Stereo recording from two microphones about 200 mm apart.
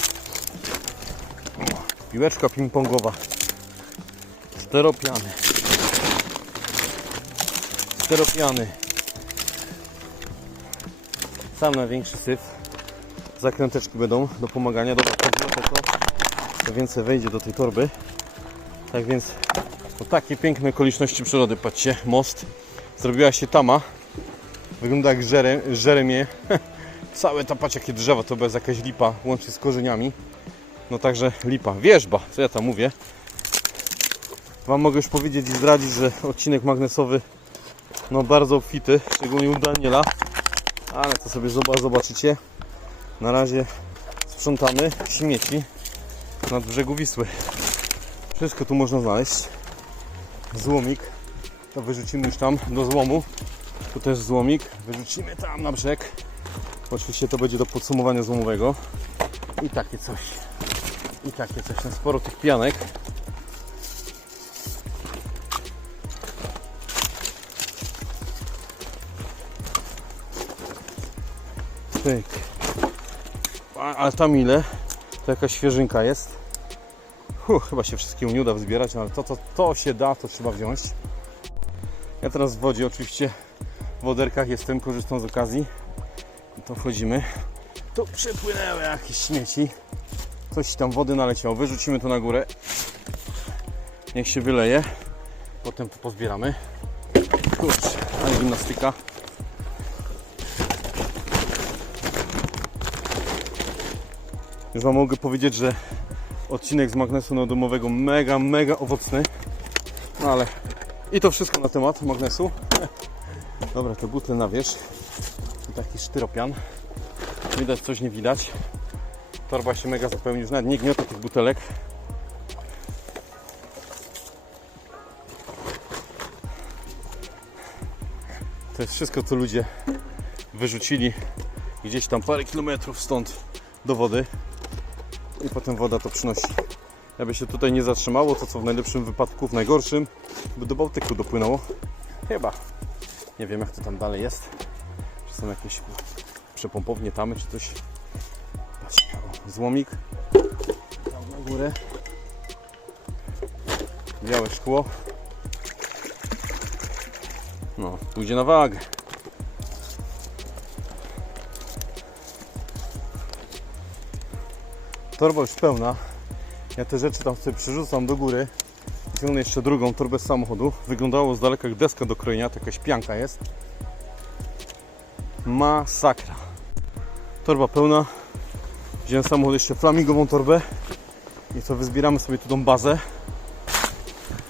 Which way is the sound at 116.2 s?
10° left (ahead or behind).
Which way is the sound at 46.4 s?
Centre (ahead or behind).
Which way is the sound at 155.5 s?
50° left (ahead or behind).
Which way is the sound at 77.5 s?
5° left (ahead or behind).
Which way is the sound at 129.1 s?
10° left (ahead or behind).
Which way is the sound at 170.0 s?
20° left (ahead or behind).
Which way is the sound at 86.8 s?
5° left (ahead or behind).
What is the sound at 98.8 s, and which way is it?
Speech, centre (ahead or behind).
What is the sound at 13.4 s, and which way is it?
Speech, 10° left (ahead or behind).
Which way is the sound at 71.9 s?
5° right (ahead or behind).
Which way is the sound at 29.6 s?
15° left (ahead or behind).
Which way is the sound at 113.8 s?
25° left (ahead or behind).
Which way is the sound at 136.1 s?
15° left (ahead or behind).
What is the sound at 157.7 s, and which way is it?
Speech, 5° left (ahead or behind).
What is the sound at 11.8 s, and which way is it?
Speech, 5° left (ahead or behind).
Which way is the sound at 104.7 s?
15° left (ahead or behind).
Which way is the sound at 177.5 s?
5° left (ahead or behind).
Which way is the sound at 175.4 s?
10° left (ahead or behind).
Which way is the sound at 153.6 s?
5° left (ahead or behind).